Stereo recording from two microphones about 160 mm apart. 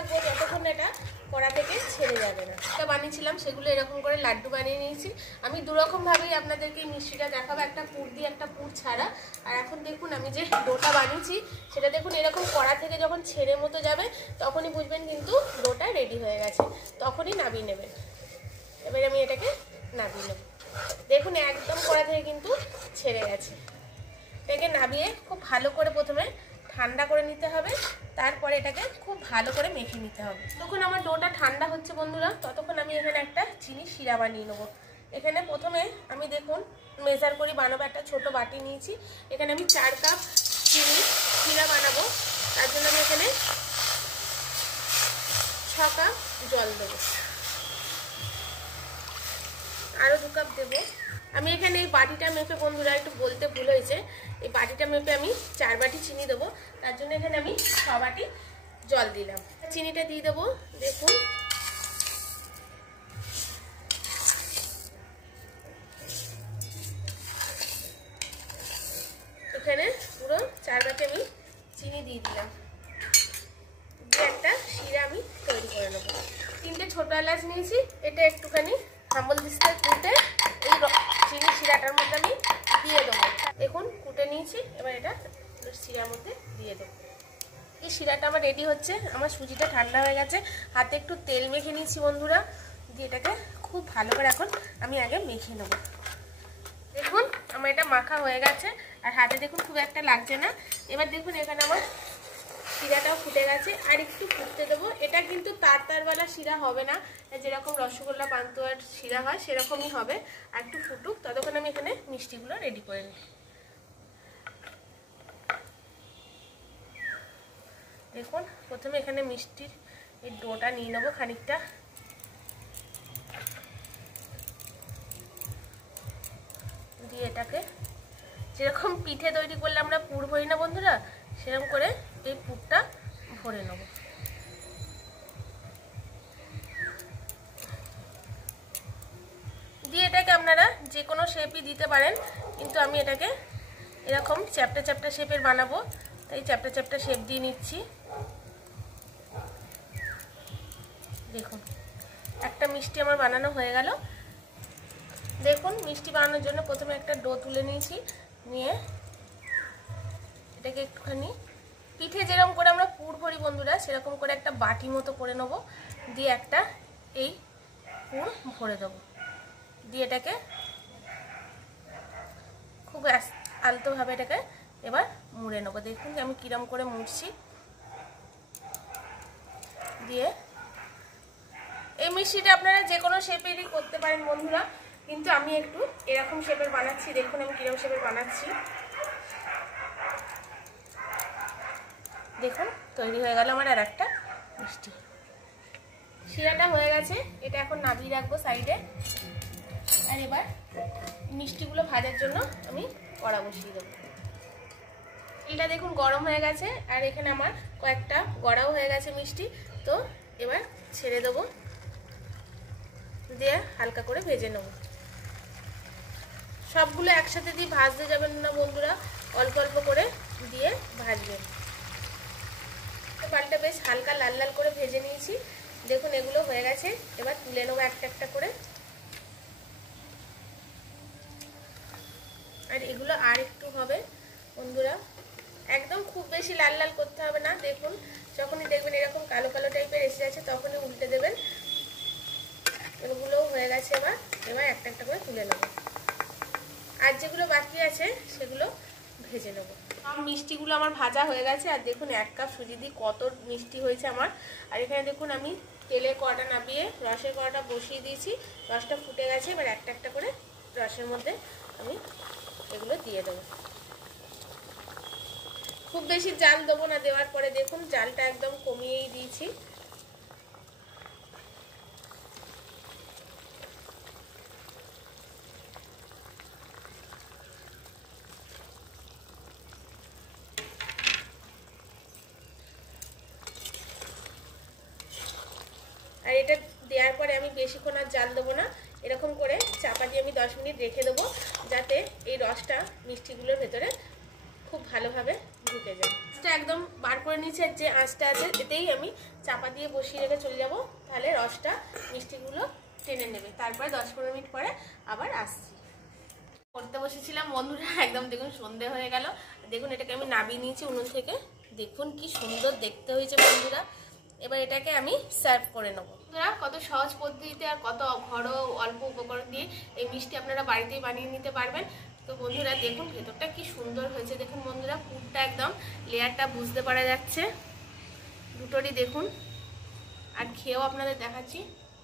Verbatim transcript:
যতক্ষণ এটা কড়া থেকে ছেড়ে যাবে না। এটা বানিয়েছিলাম সেগুলো এরকম করে লাড্ডু বানিয়ে নিয়েছি। আমি দুরকমভাবেই আপনাদেরকে মিষ্টিটা দেখাবো, একটা পুর দিয়ে একটা পুর ছাড়া। আর এখন দেখুন আমি যে ডোটা বানিয়েছি সেটা দেখুন এরকম কড়া থেকে যখন ছেড়ে মতো যাবে তখনই বুঝবেন কিন্তু ডোটা রেডি হয়ে গেছে, তখনই নামিয়ে নেবেন। এবার আমি এটাকে নামিয়ে নেব। দেখুন একদম কড়া থেকে কিন্তু ছেড়ে গেছে। এটাকে নামিয়ে খুব ভালো করে প্রথমে ঠান্ডা করে নিতে হবে, তারপরে এটাকে খুব ভালো করে মেখে নিতে হবে। তখন আমার ডোটা ঠান্ডা হচ্ছে বন্ধুরা, ততক্ষণ আমি এখানে একটা চিনি শিরা বানিয়ে নেবো। এখানে প্রথমে আমি দেখুন মেজার করে বানাবো, একটা ছোট বাটি নিয়েছি। এখানে আমি চার কাপ চিনি শিরা বানাবো, তার জন্য আমি এখানে ছ কাপ জল দেবো, আরও দু কাপ দেবো। আমি এখানে এই বাটিটা মেপে বন্ধুরা একটু বলতে ভুল হয়েছে, এই বাটিটা মেপে আমি চার বাটি চিনি দেবো, তার জন্য এখানে আমি ছ বাটি জল দিলাম। চিনিটা দিয়ে দেবো দেখুন। এখানে পুরো চার বাটি আমি চিনি দিয়ে দিলাম, দিয়ে একটা শিরা আমি তৈরি করে নেবো। তিনটে ছোটো এলাচ নিয়েছি, এটা একটুখানি হাম্বল দিস্তায় কুটে এই চিনি শিরাটার মধ্যে আমি দিয়ে দেবো। দেখুন কুটে নিয়েছি, এবার এটা শিরার মধ্যে দিয়ে দেবো। এই শিরাটা আমার রেডি হচ্ছে। আমার সুজিটা ঠান্ডা হয়ে গেছে, হাতে একটু তেল মেখে নিয়েছি বন্ধুরা, দিয়ে এটাকে খুব ভালো করে এখন আমি আগে মেখে নেবো। দেখুন আমার এটা মাখা হয়ে গেছে, আর হাতে দেখুন খুব একটা লাগছে না। এবার দেখুন এখানে আমার শিরাটাও ফুটে গেছে, আর একটু ফুটতে দেবো। এটা কিন্তু তার তারওয়ালা শিরা হবে না, যেরকম রসগোল্লা পান্তুয়ার শিরা হয় সেরকমই হবে। আর একটু ফুটুক, ততক্ষণ আমি এখানে মিষ্টিগুলো রেডি করে নিই। দেখুন প্রথমে এখানে মিষ্টির এই ডোটা নিয়ে নেবো খানিকটা। দিয়ে এটাকে যেরকম পিঠে তৈরি করলে আমরা পুর ভরি না বন্ধুরা, সেরকম করে এই পুরটা ভরে নেব। দিয়ে এটাকে আপনারা যে কোনো শেপই দিতে পারেন, কিন্তু আমি এটাকে এরকম চ্যাপটা চ্যাপটা শেপের বানাবো, তাই চ্যাপটা চ্যাপটা শেপ দিয়ে নিচ্ছি। দেখুন একটা মিষ্টি আমার বানানো হয়ে গেল। দেখুন মিষ্টি বানানোর জন্য প্রথমে একটা ডো তুলে নিয়েছি, নিয়ে এটাকে একটুখানি পিঠে যেরকম করে আমরা পুর ভরি বন্ধুরা সেরকম করে একটা বাটি মতো করে নেবো, দিয়ে একটা এই পুর ভরে দেবো। দিয়ে এটাকে খুব আলতোভাবে এটাকে এবার মুড়ে নেবো। দেখুন যে আমি কিরম করে মুড়ছি। দিয়ে এই মিষ্টিটা আপনারা যে কোনো শেপেরই করতে পারেন বন্ধুরা, কিন্তু আমি একটু এরকম শেপের বানাচ্ছি। দেখুন আমি কিরকম শেপের বানাচ্ছি। দেখুন তৈরি হয়ে গেল আমার আর একটা মিষ্টি। শিরাটা হয়ে গেছে, এটা এখন নামিয়ে রাখবো সাইডে। আর এবার মিষ্টিগুলো ভাজার জন্য আমি কড়া বসিয়ে দেবো। এটা দেখুন গরম হয়ে গেছে, আর এখানে আমার কয়েকটা গড়াও হয়ে গেছে মিষ্টি। তো এবার ছেড়ে দেবো, দিয়ে হালকা করে ভেজে নেব। সবগুলো একসাথে দিয়ে ভাজতে যাবেন না বন্ধুরা, অল্প অল্প করে দিয়ে ভাজবেন। পালটা বেশ হালকা লাল লাল করে ভেজে নিয়েছি। দেখুন এগুলো হয়ে গেছে, এবার তুলে নেবো একটা একটা করে। আর এগুলো আর একটু হবে বন্ধুরা, একদম খুব বেশি লাল লাল করতে হবে না। দেখুন যখনই দেখবেন এরকম কালো কালো টাইপের এসে যাচ্ছে তখনই উল্টে দেবেন। এগুলোও হয়ে গেছে, এবার এবার একটা একটা করে তুলে নেব। আর যেগুলো বাকি আছে সেগুলো ভেজে নেব। সব মিষ্টিগুলো আমার ভাজা হয়ে গেছে। আর দেখুন এক কাপ সুজি দিয়ে কত মিষ্টি হয়েছে আমার। আর এখানে দেখুন আমি তেলের কড়াটা নামিয়ে রসের কড়াটা বসিয়ে দিয়েছি, রসটা ফুটে গেছে। এবার একটা একটা করে রসের মধ্যে আমি এগুলো দিয়ে দেবো। খুব বেশি জাল দেবো না, দেওয়ার পরে দেখুন জালটা একদম কমিয়েই দিয়েছি। আর এটা দেওয়ার পরে আমি বেশিক্ষণ আর জাল দেবো না, এরকম করে চাপা দিয়ে আমি দশ মিনিট রেখে দেবো, যাতে এই রসটা মিষ্টিগুলোর ভেতরে খুব ভালোভাবে ঢুকে যায়। আঁচটা একদম বার করে নিচ্ছে, যে আঁচটা আছে এতেই আমি চাপা দিয়ে বসিয়ে রেখে চলে যাব, তাহলে রসটা মিষ্টিগুলো টেনে নেবে। তারপরে দশ পনেরো মিনিট পরে আবার আসছি। করতে বসেছিলাম বন্ধুরা, একদম দেখুন সন্ধে হয়ে গেল। দেখুন এটাকে আমি নামিয়ে নিয়েছি উনুন থেকে, দেখুন কি সুন্দর দেখতে হয়েছে বন্ধুরা। এবার এটাকে আমি সার্ভ করে নেবো। বন্ধুরা কত সহজ পদ্ধতিতে আর কত ঘরোয়া অল্প উপকরণ দিয়ে এই মিষ্টি আপনারা বাড়িতেই বানিয়ে নিতে পারবেন। তো বন্ধুরা দেখুন ভেতরটা কি সুন্দর হয়েছে। দেখুন বন্ধুরা পুরটা একদম লেয়ারটা বুঝতে পারা যাচ্ছে দুটোরই। দেখুন আর খেয়েও আপনাদের দেখাচ্ছি।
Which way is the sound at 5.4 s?
30° left (ahead or behind).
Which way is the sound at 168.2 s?
20° left (ahead or behind).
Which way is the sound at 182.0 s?
25° left (ahead or behind).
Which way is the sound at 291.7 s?
65° left (ahead or behind).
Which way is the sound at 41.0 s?
5° left (ahead or behind).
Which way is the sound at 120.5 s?
5° left (ahead or behind).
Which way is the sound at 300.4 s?
40° left (ahead or behind).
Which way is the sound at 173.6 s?
20° left (ahead or behind).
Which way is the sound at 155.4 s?
20° left (ahead or behind).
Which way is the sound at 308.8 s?
5° left (ahead or behind).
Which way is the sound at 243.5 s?
60° left (ahead or behind).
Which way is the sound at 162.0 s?
20° left (ahead or behind).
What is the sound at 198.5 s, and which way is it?
A woman's voice, 15° left (ahead or behind).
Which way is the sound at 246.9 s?
55° left (ahead or behind).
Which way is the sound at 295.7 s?
20° left (ahead or behind).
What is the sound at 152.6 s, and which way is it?
A woman's voice, 10° left (ahead or behind).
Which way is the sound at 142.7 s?
10° left (ahead or behind).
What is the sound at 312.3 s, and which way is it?
Dishes, 50° left (ahead or behind).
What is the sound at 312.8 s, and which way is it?
Speech, 35° left (ahead or behind).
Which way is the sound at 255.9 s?
25° left (ahead or behind).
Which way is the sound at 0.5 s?
40° left (ahead or behind).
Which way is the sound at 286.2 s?
70° left (ahead or behind).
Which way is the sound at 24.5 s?
35° left (ahead or behind).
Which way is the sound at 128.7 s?
10° left (ahead or behind).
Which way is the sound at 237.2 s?
50° left (ahead or behind).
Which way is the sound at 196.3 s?
45° left (ahead or behind).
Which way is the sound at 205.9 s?
15° left (ahead or behind).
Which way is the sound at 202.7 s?
40° left (ahead or behind).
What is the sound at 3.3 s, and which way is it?
A woman's voice, 20° left (ahead or behind).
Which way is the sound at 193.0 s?
25° left (ahead or behind).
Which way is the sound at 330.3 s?
Centre (ahead or behind).